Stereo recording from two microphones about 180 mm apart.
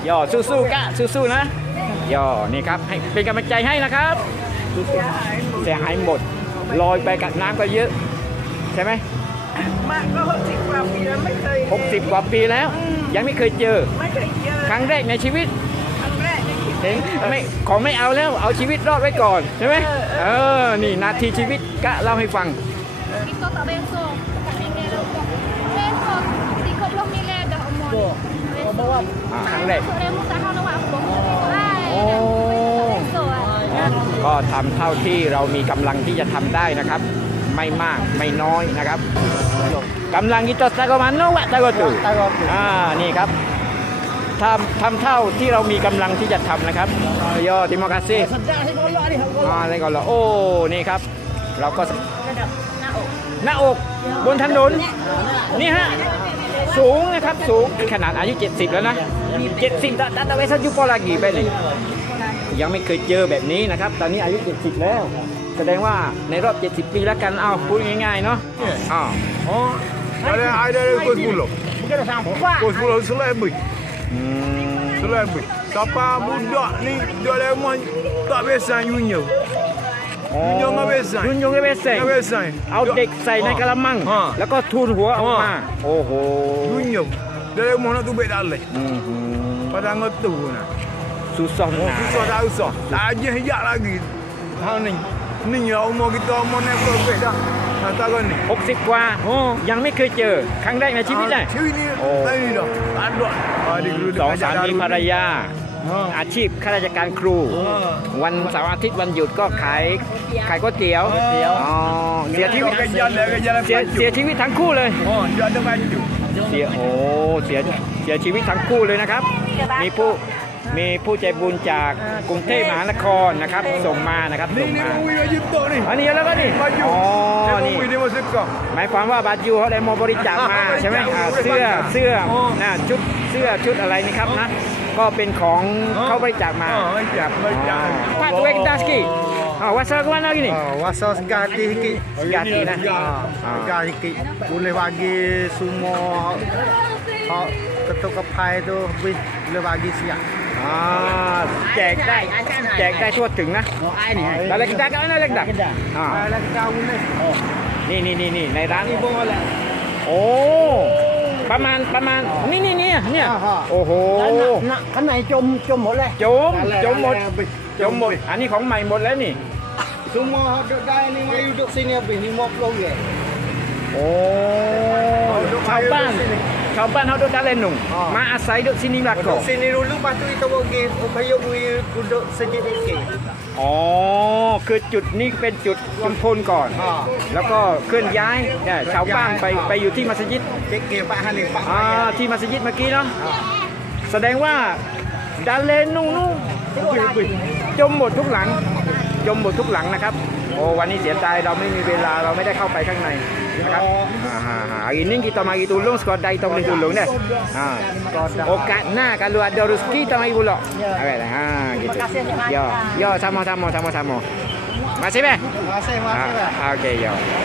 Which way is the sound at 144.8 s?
10° left (ahead or behind).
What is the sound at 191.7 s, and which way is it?
Speech, 10° left (ahead or behind).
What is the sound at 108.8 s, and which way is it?
Speech, 20° left (ahead or behind).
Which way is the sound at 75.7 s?
5° left (ahead or behind).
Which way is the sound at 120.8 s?
5° left (ahead or behind).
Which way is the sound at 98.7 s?
5° left (ahead or behind).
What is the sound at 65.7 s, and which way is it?
Speech, 10° right (ahead or behind).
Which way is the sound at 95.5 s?
5° left (ahead or behind).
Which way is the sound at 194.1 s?
5° left (ahead or behind).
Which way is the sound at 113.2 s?
5° left (ahead or behind).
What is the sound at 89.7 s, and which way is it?
Speech, 5° left (ahead or behind).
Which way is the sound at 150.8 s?
10° left (ahead or behind).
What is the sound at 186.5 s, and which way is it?
Speech, 10° left (ahead or behind).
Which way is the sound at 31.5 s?
5° right (ahead or behind).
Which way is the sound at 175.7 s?
5° left (ahead or behind).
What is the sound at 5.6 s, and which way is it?
Speech, 10° left (ahead or behind).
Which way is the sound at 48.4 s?
50° right (ahead or behind).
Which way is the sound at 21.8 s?
5° right (ahead or behind).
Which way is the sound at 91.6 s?
5° left (ahead or behind).